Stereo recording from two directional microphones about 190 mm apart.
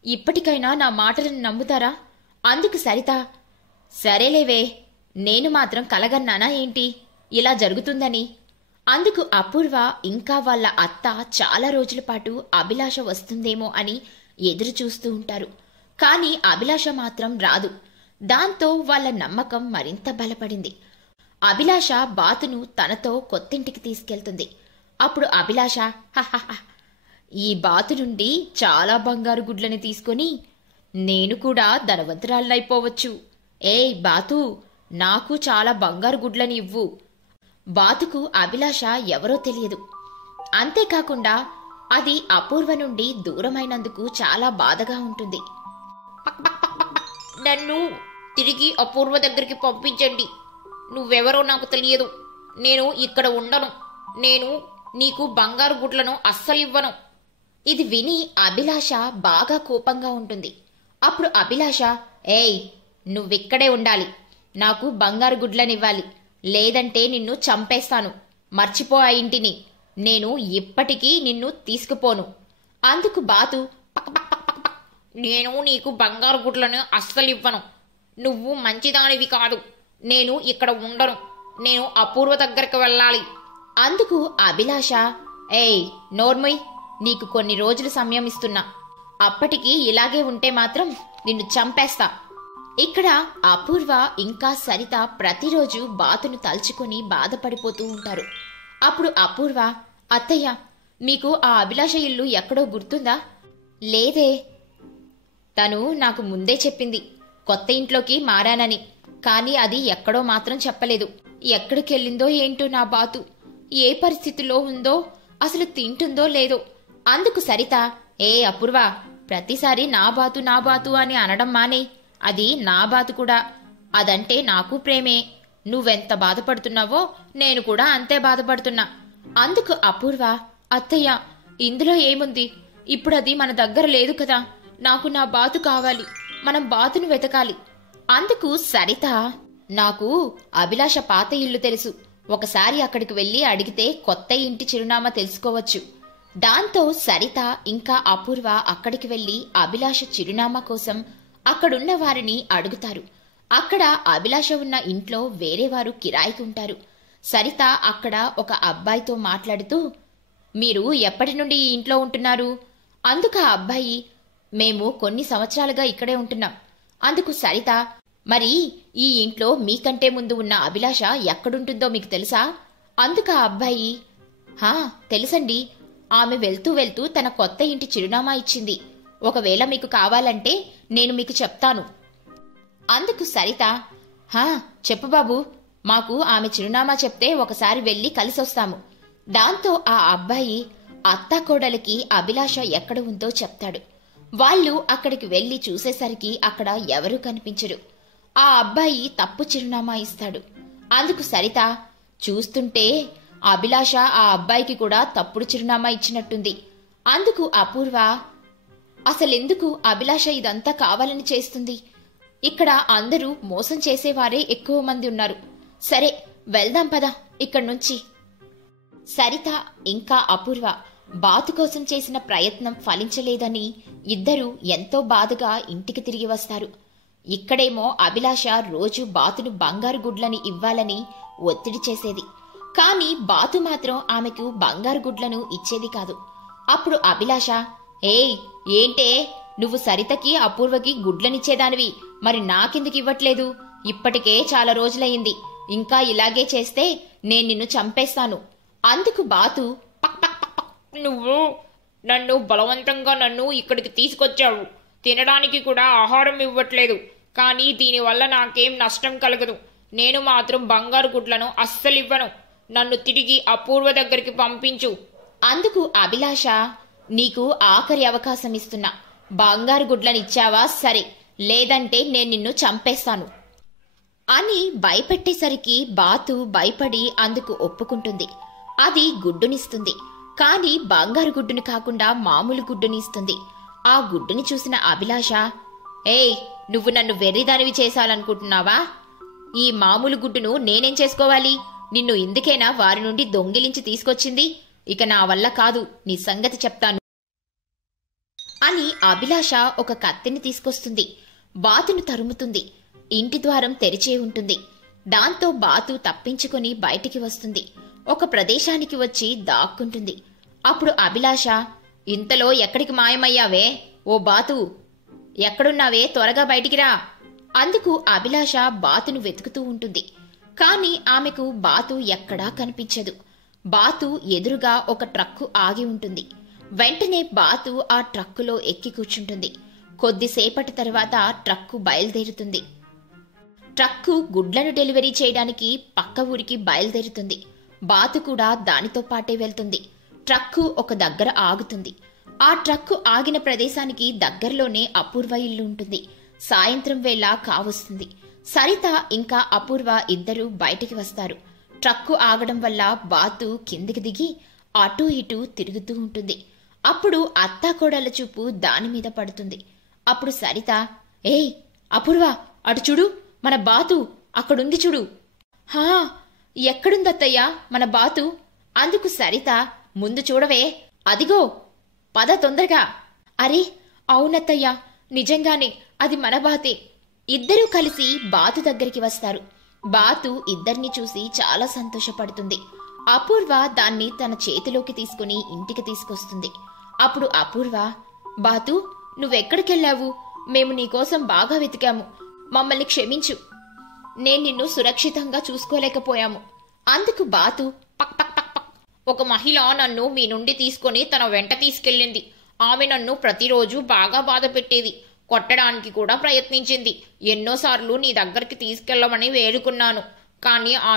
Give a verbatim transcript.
ఇప్పటికైనా నా మాటలను నమ్ముతారా? అందుకు సరిత, సరేలేవే, నేను మాత్రం కలగన్నానా ఏంటి ఇలా జరుగుతుందని? అందుకు అపూర్వ ఇంకా వాళ్ళ అత్త చాలా రోజుల పాటు అభిలాష వస్తుందేమో అని ఎదురు చూస్తూ ఉంటారు. కానీ అభిలాష మాత్రం రాదు. దాంతో వాళ్ళ నమ్మకం మరింత బలపడింది. అభిలాష బాతును తనతో కొత్తింటికి తీసుకెళ్తుంది. అప్పుడు అభిలాష, హహహ, ఈ బాతు నుండి చాలా బంగారు గుడ్లని తీసుకొని నేను కూడా ధనవంతురాలనైపోవచ్చు. ఏయ్ బాతు, నాకు చాలా బంగారు గుడ్లని ఇవ్వు. బాతుకు అభిలాష ఎవరో తెలియదు. అంతేకాకుండా అది అపూర్వ నుండి దూరమైనందుకు చాలా బాధగా ఉంటుంది. నన్ను తిరిగి అపూర్వ దగ్గరికి పంపించండి. నువ్వెవరో నాకు తెలియదు. నేను ఇక్కడ ఉండను. నేను నీకు బంగారు గుడ్లను అస్సలు ఇవ్వను. ఇది విని అభిలాష బాగా కోపంగా ఉంటుంది. అప్పుడు అభిలాష, ఏయ్, నువ్విక్కడే ఉండాలి. నాకు బంగారు గుడ్లనివ్వాలి, లేదంటే నిన్ను చంపేస్తాను. మర్చిపో ఆ ఇంటిని. నేను ఇప్పటికీ నిన్ను తీసుకుపోను. అందుకు బాతు, నేను నీకు బంగారు గుడ్లను అస్సలు ఇవ్వను. నువ్వు మంచిదానివి కాదు. నేను ఇక్కడ ఉండను. నేను అపూర్వ దగ్గరకు వెళ్ళాలి. అందుకు అభిలాష, ఏయ్ నోర్మయ్, నీకు కొన్ని రోజులు సమయం ఇస్తున్నా. అప్పటికి ఇలాగే ఉంటే మాత్రం నిన్ను చంపేస్తా. ఇక్కడ అపూర్వ ఇంకా సరిత ప్రతిరోజు బాతును తలుచుకొని బాధపడిపోతూ ఉంటారు. అప్పుడు అపూర్వ, అత్తయ్య, మీకు ఆ అభిలాష ఇల్లు ఎక్కడో గుర్తుందా? లేదే. తను నాకు ముందే చెప్పింది కొత్త ఇంట్లోకి మారానని. కానీ అది ఎక్కడో మాత్రం చెప్పలేదు. ఎక్కడికెళ్ళిందో ఏంటో నా బాతు. ఏ పరిస్థితిలో ఉందో, అసలు తింటుందో లేదో. అందుకు సరిత, ఏ అపూర్వ, ప్రతిసారి నా బాతు నా బాతు అని అనడం మానే. అది నా బాతు కూడా. అదంటే నాకు ప్రేమే. నువ్వెంత బాధపడుతున్నావో నేను కూడా అంతే బాధపడుతున్నా. అందుకు అపూర్వ, అత్తయ్య, ఇందులో ఏముంది? ఇప్పుడది మన దగ్గర లేదు కదా. నాకు నా బాతు కావాలి. మనం బాతును వెతకాలి. అందుకు సరిత, నాకు అభిలాష పాత ఇల్లు తెలుసు. ఒకసారి అక్కడికి వెళ్లి అడిగితే కొత్త ఇంటి చిరునామా తెలుసుకోవచ్చు. దాంతో సరిత ఇంకా అపూర్వ అక్కడికి వెళ్లి అభిలాష చిరునామా కోసం అక్కడున్న వారిని అడుగుతారు. అక్కడ అభిలాష ఉన్న ఇంట్లో వేరేవారు కిరాయికి ఉంటారు. సరిత అక్కడ ఒక అబ్బాయితో మాట్లాడుతూ, మీరు ఎప్పటి నుండి ఈ ఇంట్లో ఉంటున్నారు? అందుకు ఆ అబ్బాయి, మేము కొన్ని సంవత్సరాలుగా ఇక్కడే ఉంటున్నాం. అందుకు సరిత, మరి ఈ ఇంట్లో మీకంటే ముందు ఉన్న అభిలాష ఎక్కడుంటుందో మీకు తెలుసా? అందుకు ఆ అబ్బాయి, హా తెలుసండి. ఆమె వెళ్తూ వెళ్తూ తన కొత్త ఇంటి చిరునామా ఇచ్చింది. ఒకవేళ మీకు కావాలంటే నేను మీకు చెప్తాను. అందుకు సరిత, హా చెప్పు బాబు, మాకు ఆమె చిరునామా చెప్తే ఒకసారి వెళ్లి కలిసొస్తాము. దాంతో ఆ అబ్బాయి అత్తాకోడలికి అభిలాష ఎక్కడ ఉందో చెప్తాడు. వాళ్ళు అక్కడికి వెళ్లి చూసేసరికి అక్కడ ఎవరూ కనిపించరు. ఆ అబ్బాయి తప్పు చిరునామా ఇస్తాడు. అందుకు సరిత, చూస్తుంటే అభిలాష ఆ అబ్బాయికి కూడా తప్పుడు చిరునామా ఇచ్చినట్టుంది. అందుకు అపూర్వ, అసలెందుకు అభిలాష ఇదంతా కావాలని చేస్తుంది? ఇక్కడ అందరూ మోసం చేసేవారే ఎక్కువ మంది ఉన్నారు. సరే వెళ్దాం పద ఇక్కడి నుంచి. సరిత ఇంకా అపూర్వ బాతు కోసం చేసిన ప్రయత్నం ఫలించలేదని ఇద్దరూ ఎంతో బాధగా ఇంటికి తిరిగి వస్తారు. ఇక్కడేమో అభిలాష రోజు బాతును బంగారు గుడ్లని ఇవ్వాలని ఒత్తిడి చేసేది. కాని బాతు మాత్రం ఆమెకు బంగారు గుడ్లను ఇచ్చేది కాదు. అప్పుడు అభిలాష, ఏయ్ ఏంటే నువ్వు సరితకి అపూర్వకి గుడ్లనిచ్చేదానివి, మరి నాకెందుకు ఇవ్వట్లేదు? ఇప్పటికే చాలా రోజులయ్యింది, ఇంకా ఇలాగే చేస్తే నేను నిన్ను చంపేస్తాను. అందుకు బాతు, నువ్వు నన్ను బలవంతంగా నన్ను ఇక్కడికి తీసుకొచ్చావు, తినడానికి కూడా ఆహారం ఇవ్వట్లేదు, కానీ దీనివల్ల నాకేం నష్టం కలగదు. నేను మాత్రం బంగారు గుడ్లను అస్సలివ్వను. నన్ను తిరిగి అపూర్వ దగ్గరికి పంపించు. అందుకు అభిలాష, నీకు ఆఖరి అవకాశం ఇస్తున్నా, బంగారు గుడ్లనిచ్చావా సరే, లేదంటే నేను నిన్ను చంపేస్తాను అని భయపెట్టేసరికి బాతు భయపడి అందుకు ఒప్పుకుంటుంది. అది గుడ్డునిస్తుంది, కాని బంగారు గుడ్డుని కాకుండా మామూలు గుడ్డునిస్తుంది. ఆ గుడ్డుని చూసిన అభిలాష, ఏయ్ నువ్వు నన్ను వెర్రిదానివి చేశాలనుకుంటున్నావా? ఈ మామూలు గుడ్డును నేనేం చేసుకోవాలి? నిన్ను ఇందుకేనా వారి నుండి దొంగిలించి తీసుకొచ్చింది? ఇక నా వల్ల కాదు, నీ సంగతి చెప్తాను అని అభిలాష ఒక కత్తిని తీసుకొస్తుంది. బాతును తరుముతుంది. ఇంటి ద్వారం తెరిచే ఉంటుంది. దాంతో బాతు తప్పించుకుని బయటికి వస్తుంది. ఒక ప్రదేశానికి వచ్చి దాక్కుంటుంది. అప్పుడు అభిలాష, ఇంతలో ఎక్కడికి మాయమయ్యావే? ఓ బాతు, ఎక్కడున్నావే? త్వరగా బయటికి రా. అందుకు అభిలాష బాతును వెతుకుతూ ఉంటుంది. కాని ఆమెకు బాతు ఎక్కడా కనిపించదు. బాతు ఎదురుగా ఒక ట్రక్కు ఆగి ఉంటుంది. వెంటనే బాతు ఆ ట్రక్కులో ఎక్కి కూర్చుంటుంది. కొద్దిసేపటి తర్వాత ట్రక్కు బయలుదేరుతుంది. ట్రక్కు గుడ్లను డెలివరీ చేయడానికి పక్క ఊరికి బయలుదేరుతుంది. బాతు కూడా దానితో పాటే వెళ్తుంది. ట్రక్కు ఒక దగ్గర ఆగుతుంది. ఆ ట్రక్కు ఆగిన ప్రదేశానికి దగ్గరలోనే అపూర్వ ఇల్లు ఉంటుంది. సాయంత్రం వేళ కావస్తుంది. సరిత ఇంకా అపూర్వ ఇద్దరూ బయటికి వస్తారు. ట్రక్కు ఆగడం వల్ల బాతు కిందికి దిగి అటూ ఇటూ తిరుగుతూ ఉంటుంది. అప్పుడు అత్తాకోడల చూపు దానిమీద పడుతుంది. అప్పుడు సరిత, ఏయ్ అపూర్వ, అటు చూడు, మన బాతు అక్కడుంది చూడు. హా, ఎక్కడుందత్తయ్యా మన బాతు? అందుకు సరిత, ముందు చూడవే, అదిగో, పద తొందరగా. అరే అవునత్తయ్యా, నిజంగానే అది మన బాతే. ఇద్దరూ కలిసి బాతు దగ్గరికి వస్తారు. బాతు ఇద్దరిని చూసి చాలా సంతోషపడుతుంది. అపూర్వ దాన్ని తన చేతిలోకి తీసుకుని ఇంటికి తీసుకొస్తుంది. అప్పుడు అపూర్వ, బాతు నువ్వెక్కడికెళ్ళావు? మేము నీకోసం బాగా వెతికాము, మమ్మల్ని క్షమించు, నేను నిన్ను సురక్షితంగా చూసుకోలేకపోయాము. అందుకు బాతు, పక్ పక్ పక్ పక్, ఒక మహిళ నన్ను మీ నుండి తీసుకుని తన వెంట తీసుకెళ్ళింది. ఆమె నన్ను ప్రతిరోజు బాగా బాధ పెట్టేది, కొట్టడానికి కూడా ప్రయత్నించింది. ఎన్నోసార్లు నీ దగ్గరికి తీసుకెళ్లమని వేడుకున్నాను, కానీ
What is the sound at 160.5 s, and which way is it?
A woman's voice, 45° left (ahead or behind).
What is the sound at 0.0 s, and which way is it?
A woman's voice, 55° left (ahead or behind).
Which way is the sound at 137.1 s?
50° left (ahead or behind).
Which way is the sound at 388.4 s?
50° left (ahead or behind).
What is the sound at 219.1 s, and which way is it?
A woman's voice, 40° left (ahead or behind).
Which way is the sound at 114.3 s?
50° left (ahead or behind).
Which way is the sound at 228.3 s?
40° left (ahead or behind).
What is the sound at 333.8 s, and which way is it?
A woman's voice, 50° left (ahead or behind).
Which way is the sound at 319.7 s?
45° left (ahead or behind).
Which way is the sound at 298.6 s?
45° left (ahead or behind).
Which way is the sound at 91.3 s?
45° left (ahead or behind).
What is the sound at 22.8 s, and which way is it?
A woman's voice, 55° left (ahead or behind).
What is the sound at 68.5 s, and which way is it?
A woman's voice, 50° left (ahead or behind).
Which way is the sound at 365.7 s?
50° left (ahead or behind).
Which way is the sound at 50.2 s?
Centre (ahead or behind).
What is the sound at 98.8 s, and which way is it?
A woman's voice, 50° left (ahead or behind).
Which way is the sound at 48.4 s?
45° left (ahead or behind).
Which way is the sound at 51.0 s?
45° left (ahead or behind).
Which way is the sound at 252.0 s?
40° left (ahead or behind).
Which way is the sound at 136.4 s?
50° left (ahead or behind).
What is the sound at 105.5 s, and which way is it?
A woman's voice, 45° left (ahead or behind).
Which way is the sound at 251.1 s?
45° left (ahead or behind).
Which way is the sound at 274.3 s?
40° left (ahead or behind).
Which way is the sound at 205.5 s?
40° left (ahead or behind).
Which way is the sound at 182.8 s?
35° left (ahead or behind).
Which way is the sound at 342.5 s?
45° left (ahead or behind).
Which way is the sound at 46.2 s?
45° left (ahead or behind).